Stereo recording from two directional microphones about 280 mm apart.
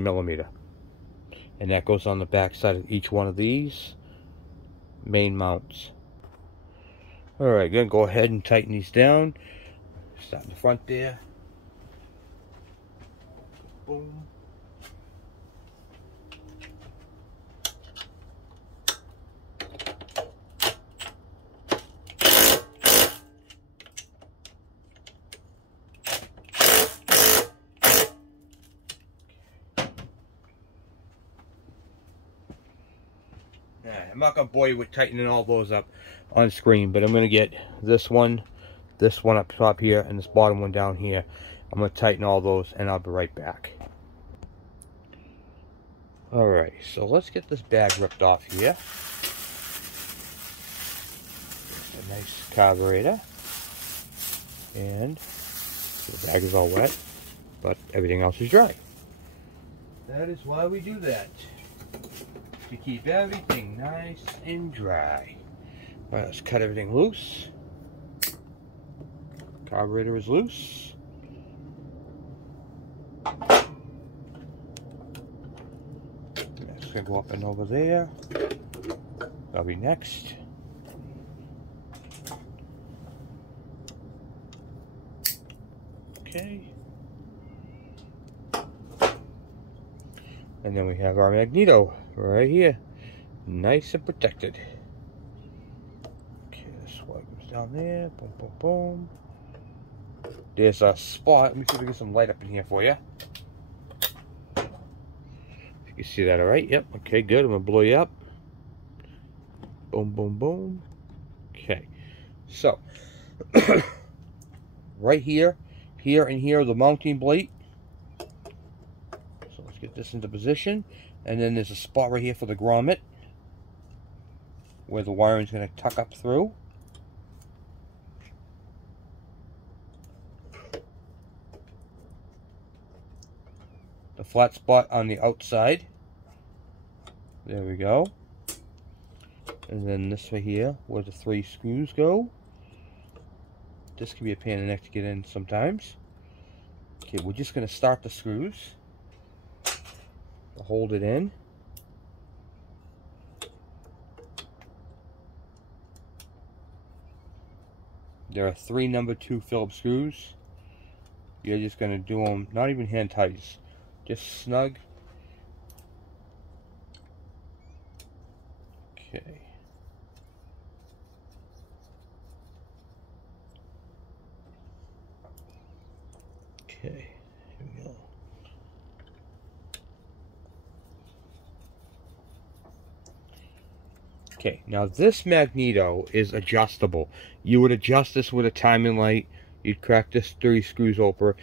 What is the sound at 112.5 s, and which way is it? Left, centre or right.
Speech, right.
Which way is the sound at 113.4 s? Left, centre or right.
Right.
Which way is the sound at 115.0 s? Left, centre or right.
Right.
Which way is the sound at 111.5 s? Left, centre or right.
Right.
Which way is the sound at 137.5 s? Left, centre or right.
Right.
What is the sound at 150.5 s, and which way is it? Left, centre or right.
Speech, right.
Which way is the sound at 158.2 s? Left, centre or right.
Right.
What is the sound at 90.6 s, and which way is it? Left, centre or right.
Speech, right.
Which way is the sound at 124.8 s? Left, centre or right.
Right.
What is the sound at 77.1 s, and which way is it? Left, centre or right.
Speech, right.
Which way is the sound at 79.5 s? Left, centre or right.
Right.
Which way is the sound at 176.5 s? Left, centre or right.
Right.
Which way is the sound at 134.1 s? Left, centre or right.
Right.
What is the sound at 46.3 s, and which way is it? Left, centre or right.
Speech, right.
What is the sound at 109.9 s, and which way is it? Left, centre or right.
Speech, right.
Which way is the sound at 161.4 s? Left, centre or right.
Right.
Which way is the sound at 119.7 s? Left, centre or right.
Right.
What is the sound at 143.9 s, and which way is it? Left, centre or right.
Speech, right.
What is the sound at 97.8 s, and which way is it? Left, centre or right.
Speech, right.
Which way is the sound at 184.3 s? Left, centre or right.
Right.